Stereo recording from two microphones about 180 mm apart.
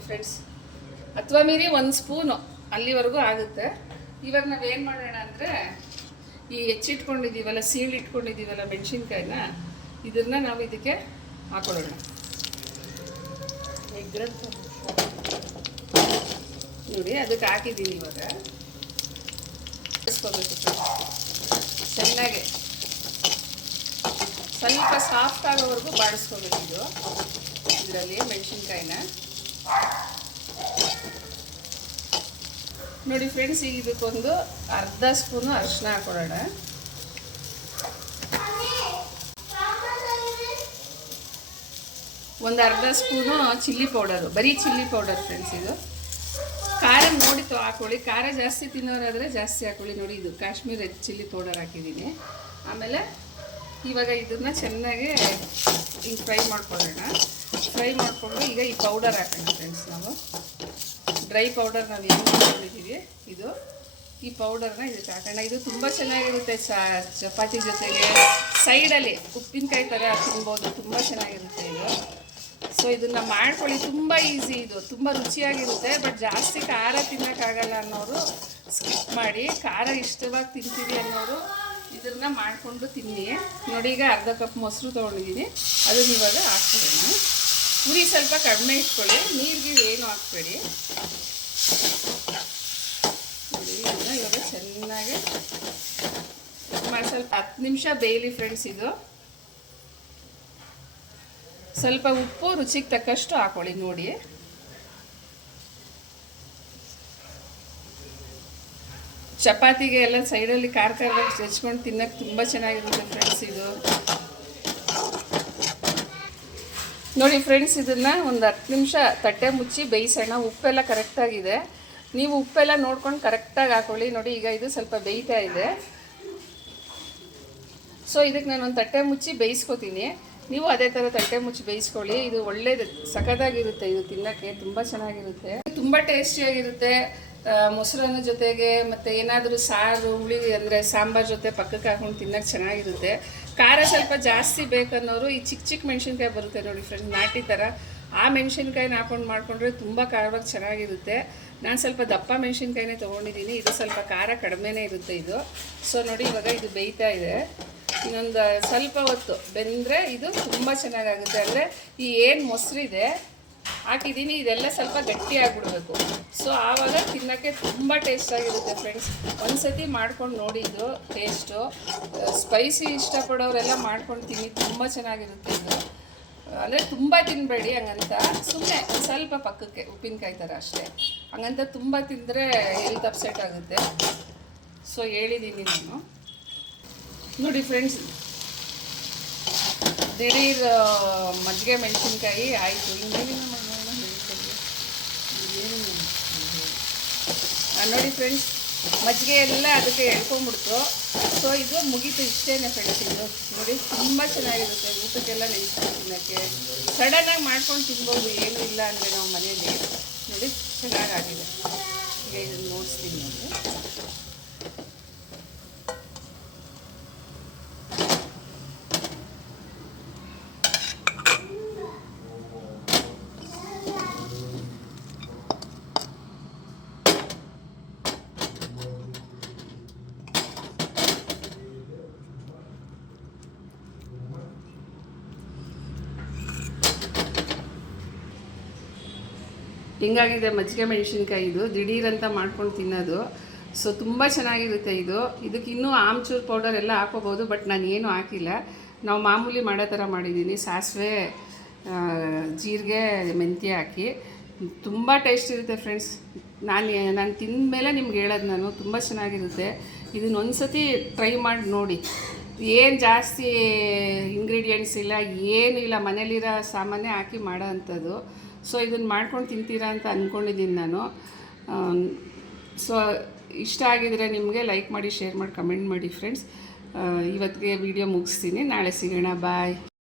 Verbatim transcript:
Friends. ಅಥವಾ ಮೀರಿ ಒಂದು ಸ್ಪೂನು ಅಲ್ಲಿವರೆಗೂ ಆಗುತ್ತೆ. ಇವಾಗ ನಾವೇನು ಮಾಡೋಣ ಅಂದರೆ ಈ ಹೆಚ್ಚಿಟ್ಕೊಂಡಿದ್ದೀವಲ್ಲ, ಸೀಳು ಇಟ್ಕೊಂಡಿದ್ದೀವಲ್ಲ ಮೆಣಸಿನ್ಕಾಯಿನ, ಇದನ್ನು ನಾವು ಇದಕ್ಕೆ ಹಾಕೊಳ್ಳೋಣ. ನೋಡಿ ಅದಕ್ಕೆ ಹಾಕಿದ್ದೀನಿ. ಇವಾಗ ಕಲಿಸ್ಕೋಬೇಕು ಚೆನ್ನಾಗಿ, ಸ್ವಲ್ಪ ಸಾಫ್ಟ್ ಆಗೋವರೆಗೂ ಬಾಡಿಸ್ಕೋಬೇಕು. ಇದು ಇದರಲ್ಲಿ ಮೆಣಸಿನ್ಕಾಯಿನ ನೋಡಿ ಫ್ರೆಂಡ್ಸ್. ಈಗ ಇದಕ್ಕೊಂದು ಅರ್ಧ ಸ್ಪೂನು ಅರಿಶಿನ ಹಾಕೊಳ್ಳೋಣ. ಒಂದು ಅರ್ಧ ಸ್ಪೂನು ಚಿಲ್ಲಿ ಪೌಡರು, ಬರೀ ಚಿಲ್ಲಿ ಪೌಡರ್ ಫ್ರೆಂಡ್ಸ್. ಇದು ಖಾರ ನೋಡಿತು ಹಾಕೊಳ್ಳಿ, ಖಾರ ಜಾಸ್ತಿ ತಿನ್ನೋರಾದರೆ ಜಾಸ್ತಿ ಹಾಕೊಳ್ಳಿ. ನೋಡಿ ಇದು ಕಾಶ್ಮೀರ್ ರೆಡ್ ಚಿಲ್ಲಿ ಪೌಡರ್ ಹಾಕಿದ್ದೀನಿ. ಆಮೇಲೆ ಇವಾಗ ಇದನ್ನು ಚೆನ್ನಾಗಿ ಹಿಂಗೆ ಫ್ರೈ ಮಾಡ್ಕೊಳ್ಳೋಣ. ಫ್ರೈ ಮಾಡಿಕೊಂಡು ಈಗ ಈ ಪೌಡರ್ ಹಾಕೋಣ ಫ್ರೆಂಡ್ಸ್. ನಾವು ಡ್ರೈ ಪೌಡರ್ ನಾವು ಏನು ಮಾಡ್ಕೊಂಡಿದ್ದೀವಿ, ಇದು ಈ ಪೌಡರ್ನ ಇದಕ್ಕೆ ಹಾಕೋಣ. ಇದು ತುಂಬ ಚೆನ್ನಾಗಿರುತ್ತೆ ಚಪಾತಿ ಜೊತೆಗೆ, ಸೈಡಲ್ಲಿ ಉಪ್ಪಿನಕಾಯಿ ಥರ ತಿನ್ಬೋದು, ತುಂಬ ಚೆನ್ನಾಗಿರುತ್ತೆ ಇದು. ಸೊ ಇದನ್ನು ಮಾಡ್ಕೊಳ್ಳಿ, ತುಂಬ ಈಸಿ, ಇದು ತುಂಬ ರುಚಿಯಾಗಿರುತ್ತೆ. ಬಟ್ ಜಾಸ್ತಿ ಖಾರ ತಿನ್ನೋಕ್ಕಾಗಲ್ಲ ಅನ್ನೋರು ಸ್ಕಿಪ್ ಮಾಡಿ, ಖಾರ ಇಷ್ಟವಾಗಿ ತಿಂತೀವಿ ಅನ್ನೋರು ಇದನ್ನು ಮಾಡಿಕೊಂಡು ತಿನ್ನಿ. ನೋಡಿ ಈಗ ಅರ್ಧ ಕಪ್ ಮೊಸರು ತೊಗೊಂಡಿದ್ದೀನಿ, ಅದನ್ನ ಇವಾಗ ಹಾಕ್ಕೊಳ್ಳೋಣ. ಉರಿ ಸ್ವಲ್ಪ ಕಡಿಮೆ ಇಟ್ಕೊಳ್ಳಿ, ನೀರಿಗೆ ಏನು ಹಾಕ್ಬೇಡಿ. ನೋಡಿ ಇದನ್ನು ಇವಾಗ ಚೆನ್ನಾಗಿ ಸ್ವಲ್ಪ ಹತ್ತು ನಿಮಿಷ ಬೇಯಲಿ ಫ್ರೆಂಡ್ಸ್. ಇದು ಸ್ವಲ್ಪ ಉಪ್ಪು ರುಚಿಗೆ ತಕ್ಕಷ್ಟು ಹಾಕೊಳ್ಳಿ. ನೋಡಿ ಚಪಾತಿಗೆ ಎಲ್ಲ ಸೈಡಲ್ಲಿ ಖಾರ ಖಾರವಾಗಿ ಹೆಚ್ಕೊಂಡು ತಿನ್ನೋಕ್ಕೆ ತುಂಬ ಚೆನ್ನಾಗಿರುತ್ತೆ ಫ್ರೆಂಡ್ಸ್. ಇದು ನೋಡಿ ಫ್ರೆಂಡ್ಸ್, ಇದನ್ನು ಒಂದು ಹತ್ತು ನಿಮಿಷ ತಟ್ಟೆ ಮುಚ್ಚಿ ಬೇಯಿಸೋಣ. ಉಪ್ಪೆಲ್ಲ ಕರೆಕ್ಟಾಗಿದೆ. ನೀವು ಉಪ್ಪೆಲ್ಲ ನೋಡ್ಕೊಂಡು ಕರೆಕ್ಟಾಗಿ ಹಾಕೊಳ್ಳಿ. ನೋಡಿ ಈಗ ಇದು ಸ್ವಲ್ಪ ಬೇಯ್ತಾ ಇದೆ. ಸೊ ಇದಕ್ಕೆ ನಾನು ಒಂದು ತಟ್ಟೆ ಮುಚ್ಚಿ ಬೇಯಿಸ್ಕೊತೀನಿ. ನೀವು ಅದೇ ಥರ ತಟ್ಟೆ ಮುಚ್ಚಿ ಬೇಯಿಸ್ಕೊಳ್ಳಿ. ಇದು ಒಳ್ಳೇದು, ಸಖತ್ತಾಗಿರುತ್ತೆ ಇದು ತಿನ್ನೋಕ್ಕೆ, ತುಂಬ ಚೆನ್ನಾಗಿರುತ್ತೆ, ತುಂಬ ಟೇಸ್ಟಿಯಾಗಿರುತ್ತೆ. ಮೊಸರನ್ನ ಜೊತೆಗೆ ಮತ್ತು ಏನಾದರೂ ಸಾರು ಹುಳಿ ಅಂದರೆ ಸಾಂಬಾರು ಜೊತೆ ಪಕ್ಕಕ್ಕೆ ಹಾಕೊಂಡು ತಿನ್ನೋಕ್ಕೆ ಚೆನ್ನಾಗಿರುತ್ತೆ. ಖಾರ ಸ್ವಲ್ಪ ಜಾಸ್ತಿ ಬೇಕನ್ನೋರು ಈ ಚಿಕ್ಕ ಚಿಕ್ಕ ಮೆಣಸಿನ್ಕಾಯಿ ಬರುತ್ತೆ ನೋಡಿ ಫ್ರೆಂಡ್ಸ್, ನಾಟಿ ಥರ, ಆ ಮೆಣಸಿನ್ಕಾಯಿನ ಹಾಕೊಂಡು ಮಾಡಿಕೊಂಡ್ರೆ ತುಂಬ ಖಾರವಾಗಿ ಚೆನ್ನಾಗಿರುತ್ತೆ. ನಾನು ಸ್ವಲ್ಪ ದಪ್ಪ ಮೆಣಸಿನ್ಕಾಯಿನೇ ತೊಗೊಂಡಿದ್ದೀನಿ. ಇದು ಸ್ವಲ್ಪ ಖಾರ ಕಡಿಮೆನೇ ಇರುತ್ತೆ ಇದು. ಸೊ ನೋಡಿ ಇವಾಗ ಇದು ಬೇಯ್ತಾ ಇದೆ. ಇನ್ನೊಂದು ಸ್ವಲ್ಪ ಹೊತ್ತು ಬೆಂದರೆ ಇದು ತುಂಬ ಚೆನ್ನಾಗಾಗುತ್ತೆ. ಅಂದರೆ ಈ ಏನು ಮೊಸರಿದೆ ಹಾಕಿದ್ದೀನಿ, ಇದೆಲ್ಲ ಸ್ವಲ್ಪ ಗಟ್ಟಿ ಆಗಿಬಿಡ್ಬೇಕು. ಸೊ ಆವಾಗ ತಿನ್ನೋಕ್ಕೆ ತುಂಬ ಟೇಸ್ಟಾಗಿರುತ್ತೆ ಫ್ರೆಂಡ್ಸ್. ಒಂದು ಸತಿ ಮಾಡ್ಕೊಂಡು ನೋಡಿ, ಇದು ಟೇಸ್ಟು ಸ್ಪೈಸಿ ಇಷ್ಟಪಡೋರೆಲ್ಲ ಮಾಡ್ಕೊಂಡು ತಿನ್ನಿ, ತುಂಬ ಚೆನ್ನಾಗಿರುತ್ತೆ ಇದು. ಅಂದರೆ ತುಂಬ ತಿನ್ನಬೇಡಿ ಹಂಗಂತ, ಸುಮ್ಮನೆ ಒಂದು ಸ್ವಲ್ಪ ಪಕ್ಕಕ್ಕೆ ಉಪ್ಪಿನಕಾಯಿ ಥರ ಅಷ್ಟೇ. ಹಂಗಂತ ತುಂಬ ತಿಂದರೆ ಹೆಲ್ತ್ ಅಪ್ಸೆಟ್ ಆಗುತ್ತೆ. ಸೊ ಹೇಳಿದ್ದೀನಿ ನಾನು. ನೋಡಿ ಫ್ರೆಂಡ್ಸ್, ದಿಢೀರ್ ಮಜ್ಜಿಗೆ ಮೆಣಸಿನ್ಕಾಯಿ ಆಯಿತು. ಇನ್ನೇನೇನು ಮಾಡೋಣ ಹೇಳ್ತೀನಿ ನೋಡಿ ಫ್ರೆಂಡ್ಸ್, ಮಜ್ಜಿಗೆ ಎಲ್ಲ ಅದಕ್ಕೆ ಎಳ್ಕೊಂಬಿಡ್ತು. ಸೊ ಇದು ಮುಗೀತು, ಇಷ್ಟೇ ಫ್ರೆಂಡ್ಸ್. ಇದು ನೋಡಿ ತುಂಬ ಚೆನ್ನಾಗಿರುತ್ತೆ, ಊಟಕ್ಕೆಲ್ಲ ನೆನೆಸ್ಕೊಂಡು ತಿನ್ನೋಕ್ಕೆ, ಸಡನ್ನಾಗಿ ಮಾಡ್ಕೊಂಡು ತಿನ್ಬೋದು, ಏನೂ ಇಲ್ಲ ಅಂದರೆ ನಾವು ಮನೇಲಿ. ನೋಡಿ ಚೆನ್ನಾಗಾಗಿದೆ. ಈಗ ಇದನ್ನು ನೋಡಿಸ್ತೀನಿ ನೋಡಿ. ಹಿಂಗಾಗಿದೆ ಮಜ್ಜಿಗೆ ಮೆಣಸಿನ್ಕಾಯಿ. ಇದು ದಿಢೀರಂತ ಮಾಡ್ಕೊಂಡು ತಿನ್ನೋದು. ಸೊ ತುಂಬ ಚೆನ್ನಾಗಿರುತ್ತೆ ಇದು. ಇದಕ್ಕೆ ಇನ್ನೂ ಆಮ್ಚೂರು ಪೌಡರ್ ಎಲ್ಲ ಹಾಕೋಬೋದು, ಬಟ್ ನಾನು ಏನೂ ಹಾಕಿಲ್ಲ. ನಾವು ಮಾಮೂಲಿ ಮಾಡೋ ಥರ ಮಾಡಿದ್ದೀನಿ, ಸಾಸಿವೆ, ಜೀರಿಗೆ, ಮೆಂತ್ಯ ಹಾಕಿ. ತುಂಬ ಟೇಸ್ಟ್ ಇರುತ್ತೆ ಫ್ರೆಂಡ್ಸ್. ನಾನು ನಾನು ತಿಂದ ಮೇಲೆ ನಿಮ್ಗೆ ಹೇಳೋದು ನಾನು, ತುಂಬ ಚೆನ್ನಾಗಿರುತ್ತೆ. ಇದನ್ನ ಒಂದು ಸತಿ ಟ್ರೈ ಮಾಡಿ ನೋಡಿ. ಏನು ಜಾಸ್ತಿ ಇಂಗ್ರೀಡಿಯೆಂಟ್ಸ್ ಇಲ್ಲ, ಏನೂ ಇಲ್ಲ, ಮನೇಲಿರೋ ಸಾಮಾನ್ಯ ಹಾಕಿ ಮಾಡೋ ಅಂಥದ್ದು. ಸೊ ಇದನ್ನು ಮಾಡ್ಕೊಂಡು ತಿಂತೀರಾ ಅಂತ ಅಂದ್ಕೊಂಡಿದ್ದೀನಿ ನಾನು. ಸೊ ಇಷ್ಟ ಆಗಿದರೆ ನಿಮಗೆ ಲೈಕ್ ಮಾಡಿ, ಶೇರ್ ಮಾಡಿ, ಕಮೆಂಟ್ ಮಾಡಿ ಫ್ರೆಂಡ್ಸ್. ಇವತ್ತಿಗೆ ವಿಡಿಯೋ ಮುಗಿಸ್ತೀನಿ. ನಾಳೆ ಸಿಗೋಣ. ಬಾಯ್.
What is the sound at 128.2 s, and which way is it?
A woman's voice, 10° right (ahead or behind).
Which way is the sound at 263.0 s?
20° left (ahead or behind).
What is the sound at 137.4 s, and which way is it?
Speech, 60° right (ahead or behind).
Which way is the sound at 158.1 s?
60° right (ahead or behind).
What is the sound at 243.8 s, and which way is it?
Speech, 15° left (ahead or behind).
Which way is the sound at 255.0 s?
20° left (ahead or behind).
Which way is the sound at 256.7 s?
20° left (ahead or behind).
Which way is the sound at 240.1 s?
20° left (ahead or behind).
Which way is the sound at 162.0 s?
55° right (ahead or behind).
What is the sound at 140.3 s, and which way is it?
A woman's voice, 70° right (ahead or behind).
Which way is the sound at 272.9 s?
30° left (ahead or behind).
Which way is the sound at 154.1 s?
65° right (ahead or behind).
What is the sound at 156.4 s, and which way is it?
A woman's voice, 55° right (ahead or behind).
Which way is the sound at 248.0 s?
20° left (ahead or behind).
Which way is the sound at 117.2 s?
10° right (ahead or behind).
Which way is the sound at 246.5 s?
15° left (ahead or behind).